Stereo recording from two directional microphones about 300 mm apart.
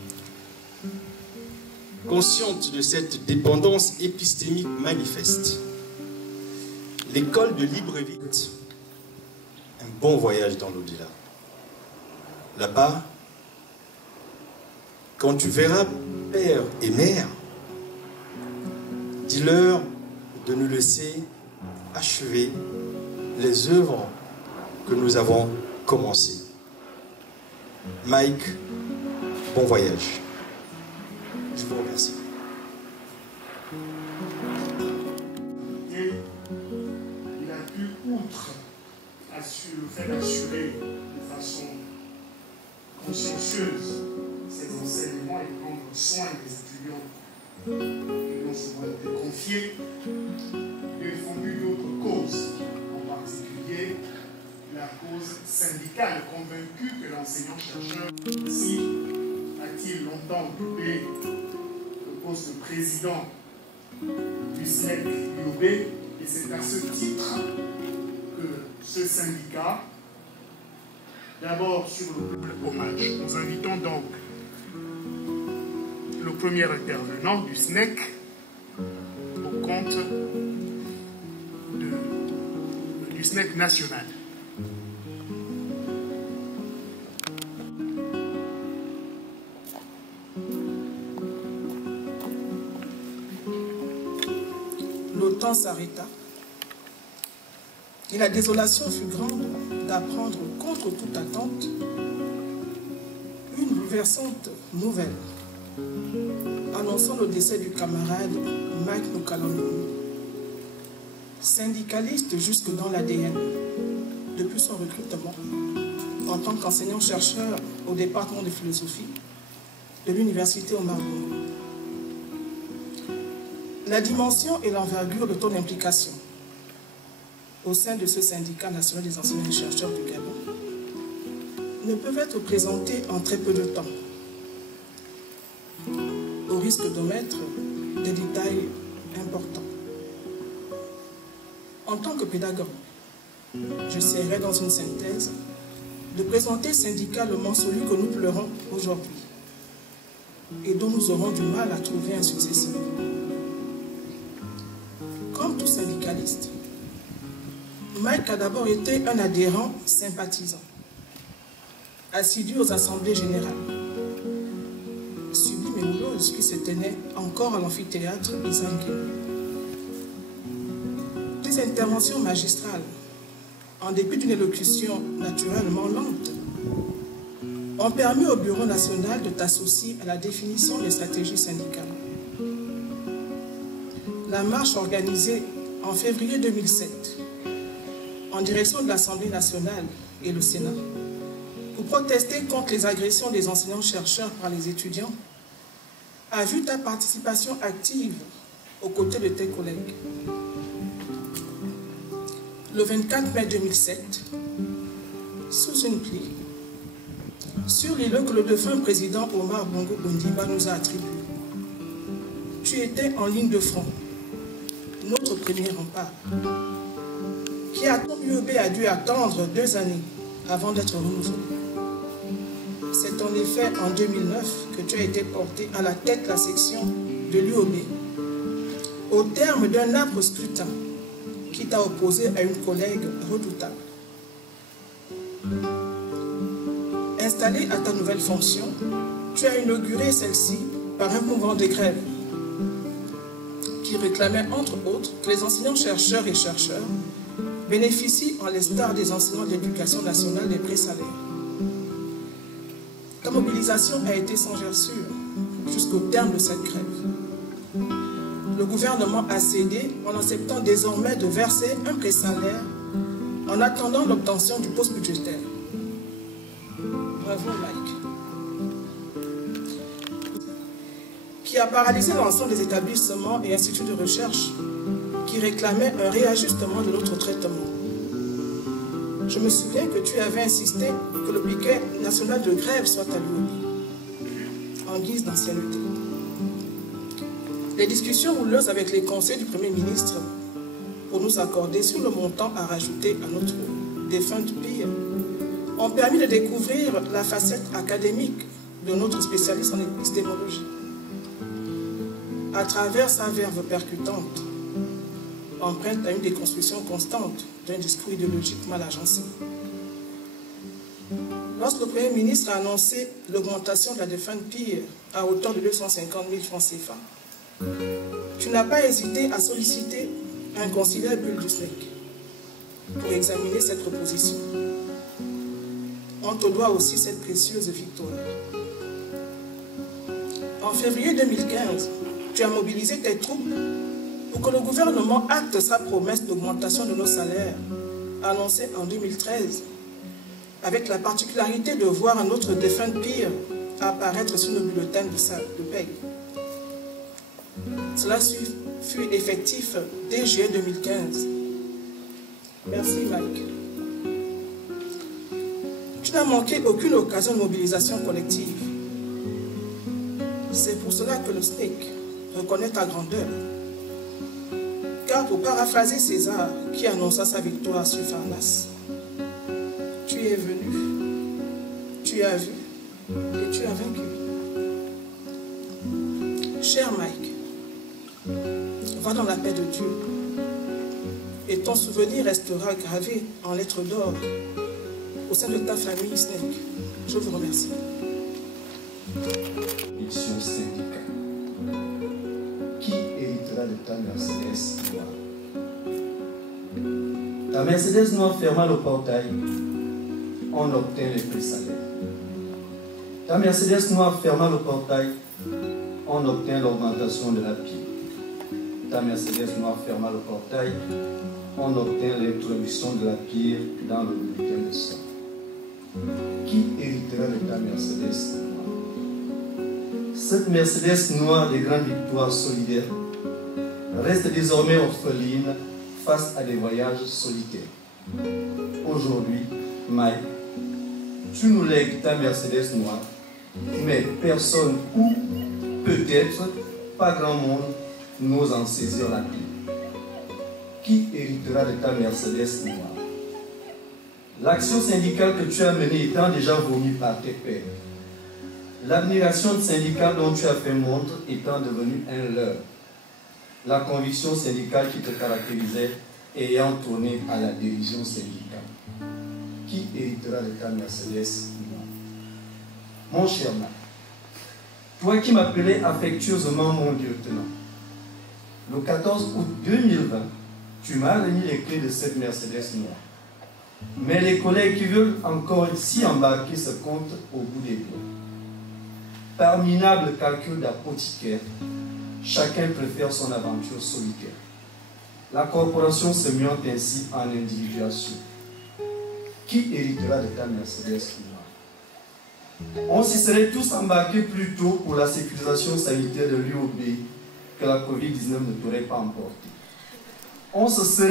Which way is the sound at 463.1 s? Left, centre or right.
Centre.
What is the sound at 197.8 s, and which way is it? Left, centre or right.
A man's voice, centre.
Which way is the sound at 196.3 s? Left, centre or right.
Centre.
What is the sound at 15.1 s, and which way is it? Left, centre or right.
A man's voice, centre.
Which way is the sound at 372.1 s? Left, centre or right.
Centre.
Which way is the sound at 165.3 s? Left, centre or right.
Centre.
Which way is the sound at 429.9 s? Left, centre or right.
Centre.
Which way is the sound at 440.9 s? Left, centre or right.
Centre.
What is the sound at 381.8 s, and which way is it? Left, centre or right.
Speech, centre.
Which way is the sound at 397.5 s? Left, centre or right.
Centre.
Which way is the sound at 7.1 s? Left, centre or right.
Centre.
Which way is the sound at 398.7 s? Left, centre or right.
Centre.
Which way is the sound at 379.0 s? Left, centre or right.
Centre.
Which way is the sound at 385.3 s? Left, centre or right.
Centre.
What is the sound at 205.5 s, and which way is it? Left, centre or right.
A man's voice, centre.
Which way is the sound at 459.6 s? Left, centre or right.
Centre.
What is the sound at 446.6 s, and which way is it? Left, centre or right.
Speech, centre.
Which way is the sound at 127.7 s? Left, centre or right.
Centre.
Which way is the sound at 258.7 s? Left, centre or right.
Centre.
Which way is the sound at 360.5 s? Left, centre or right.
Centre.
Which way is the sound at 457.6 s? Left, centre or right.
Centre.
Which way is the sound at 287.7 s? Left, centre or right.
Centre.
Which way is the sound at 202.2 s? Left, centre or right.
Centre.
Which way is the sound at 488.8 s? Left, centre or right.
Centre.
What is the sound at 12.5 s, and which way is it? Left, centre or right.
A man's voice, centre.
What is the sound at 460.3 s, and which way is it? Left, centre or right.
A man's voice, centre.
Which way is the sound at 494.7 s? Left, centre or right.
Centre.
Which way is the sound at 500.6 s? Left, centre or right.
Centre.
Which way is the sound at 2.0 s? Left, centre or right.
Centre.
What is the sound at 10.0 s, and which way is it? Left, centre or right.
A man's voice, centre.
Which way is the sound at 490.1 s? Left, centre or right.
Centre.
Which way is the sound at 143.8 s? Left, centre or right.
Centre.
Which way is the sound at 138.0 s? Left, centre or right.
Centre.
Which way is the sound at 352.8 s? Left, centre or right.
Centre.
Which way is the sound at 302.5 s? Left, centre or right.
Centre.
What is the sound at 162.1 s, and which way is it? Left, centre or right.
Speech, centre.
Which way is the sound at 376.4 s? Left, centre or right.
Centre.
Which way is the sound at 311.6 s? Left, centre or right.
Centre.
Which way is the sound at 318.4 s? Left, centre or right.
Centre.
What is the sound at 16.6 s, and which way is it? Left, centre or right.
Speech, centre.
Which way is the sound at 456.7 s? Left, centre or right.
Centre.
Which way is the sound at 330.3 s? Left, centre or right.
Centre.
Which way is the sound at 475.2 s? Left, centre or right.
Centre.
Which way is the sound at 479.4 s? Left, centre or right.
Centre.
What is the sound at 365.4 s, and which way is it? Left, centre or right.
Speech, centre.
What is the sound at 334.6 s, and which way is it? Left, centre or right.
A man's voice, centre.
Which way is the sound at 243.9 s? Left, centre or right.
Centre.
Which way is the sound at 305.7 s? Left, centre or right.
Centre.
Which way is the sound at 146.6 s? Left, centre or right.
Centre.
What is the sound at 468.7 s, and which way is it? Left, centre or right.
A man's voice, centre.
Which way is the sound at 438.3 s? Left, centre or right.
Left.